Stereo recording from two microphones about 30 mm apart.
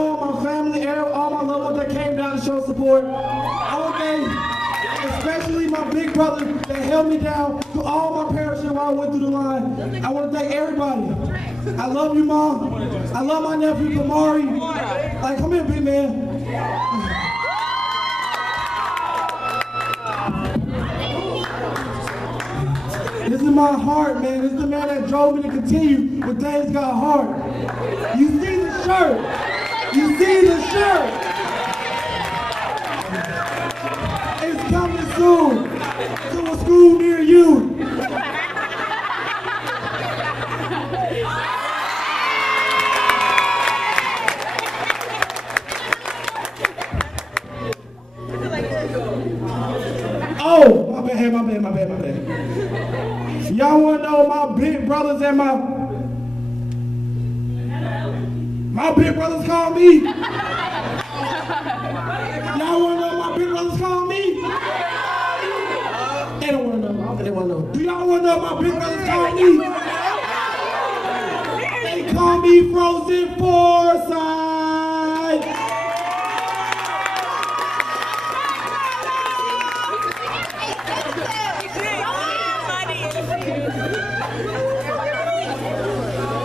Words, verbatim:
All my family, all my loved ones that came down to show support. Especially my big brother that held me down to all my parachute while I went through the line. I want to thank everybody. I love you, Mom. I love my nephew, Kamari. Like, come here, big man. This is my heart, man. This is the man that drove me to continue when things got hard. You see the shirt. You see the shirt. It's coming soon to a school near you. Oh, my bad, my bad, my bad, my bad. Y'all want to know my big brothers and my my big brothers call me? Y'all want to know what my big brothers call me? They don't want to know. They want to know. Do y'all want to know what my big brothers call me? They call me Frozen Forsyth.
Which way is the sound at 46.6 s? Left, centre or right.
Left.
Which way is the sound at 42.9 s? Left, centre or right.
Centre.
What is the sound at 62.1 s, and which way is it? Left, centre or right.
Chatter, centre.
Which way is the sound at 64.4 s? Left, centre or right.
Centre.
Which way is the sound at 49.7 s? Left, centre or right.
Centre.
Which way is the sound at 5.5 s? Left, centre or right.
Centre.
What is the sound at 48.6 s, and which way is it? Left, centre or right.
Chatter, centre.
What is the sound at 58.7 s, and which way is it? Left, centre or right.
A man's voice, centre.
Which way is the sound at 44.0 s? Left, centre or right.
Centre.